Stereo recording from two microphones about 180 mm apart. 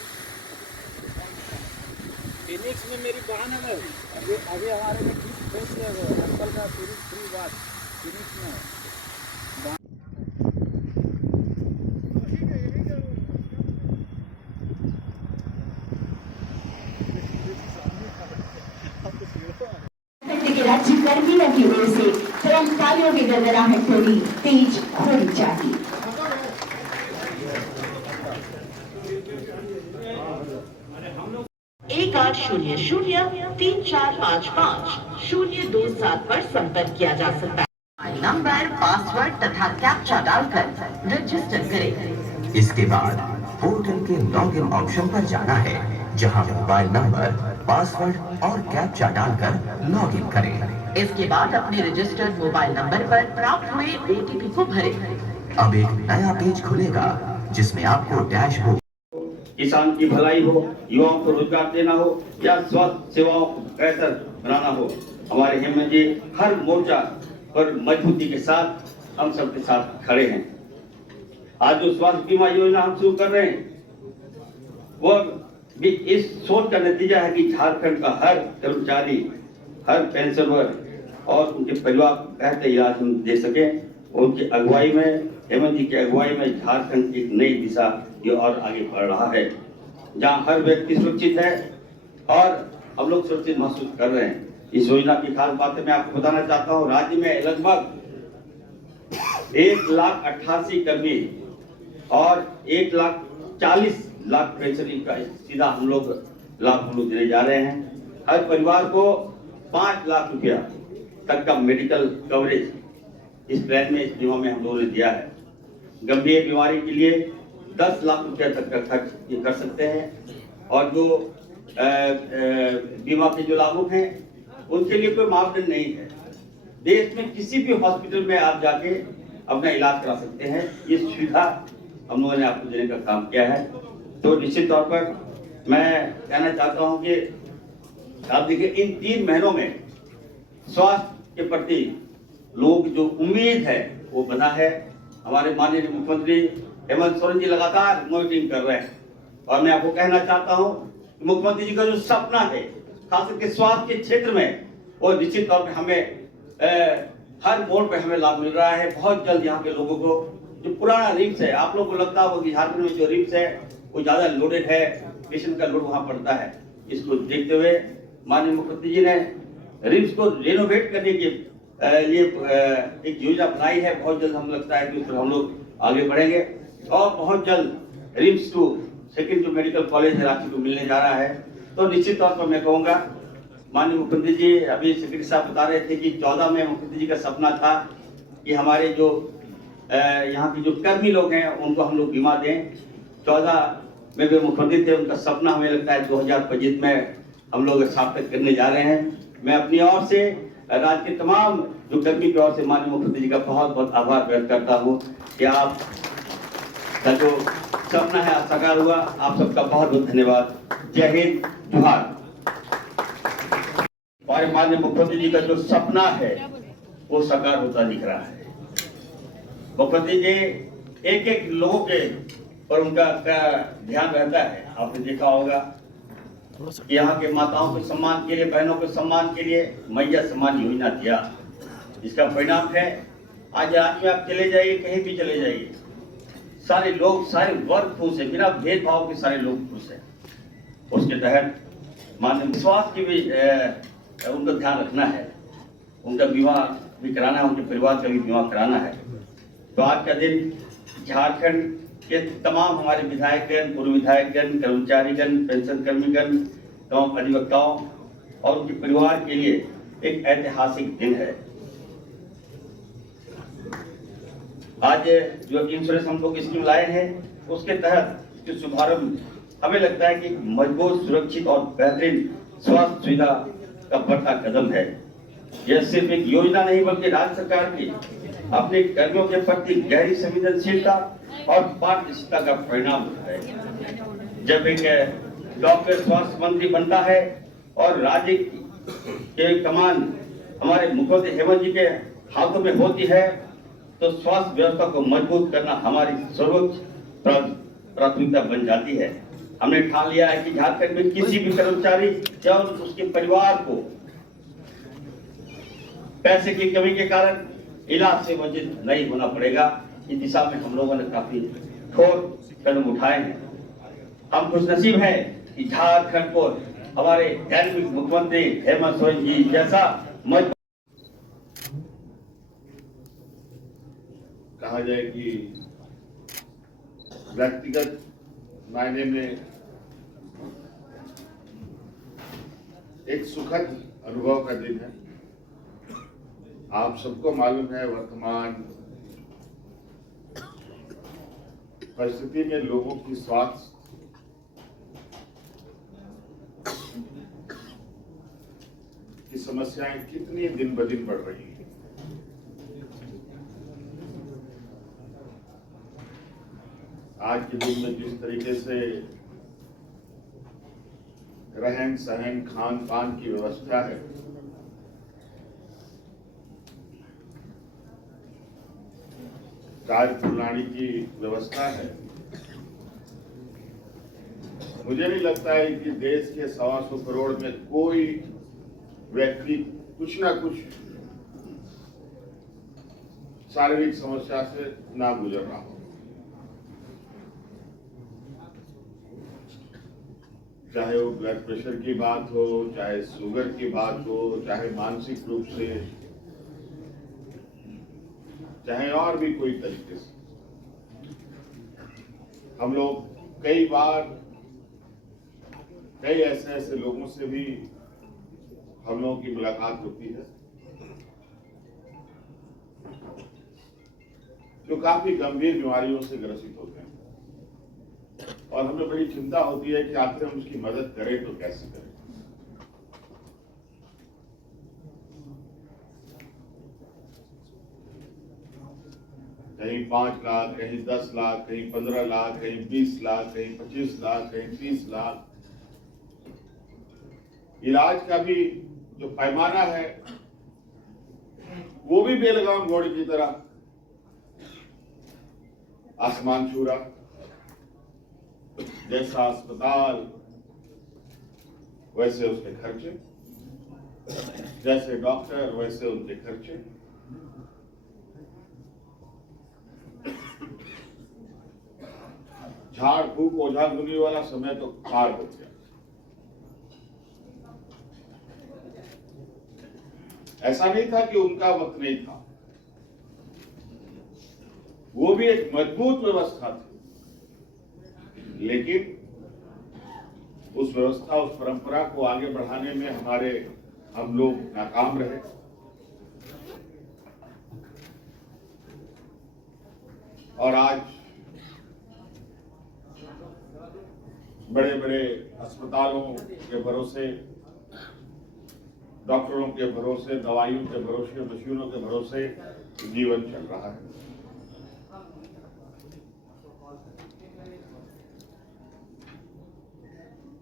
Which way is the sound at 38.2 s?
15° right (ahead or behind).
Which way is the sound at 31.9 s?
35° left (ahead or behind).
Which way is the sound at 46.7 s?
15° right (ahead or behind).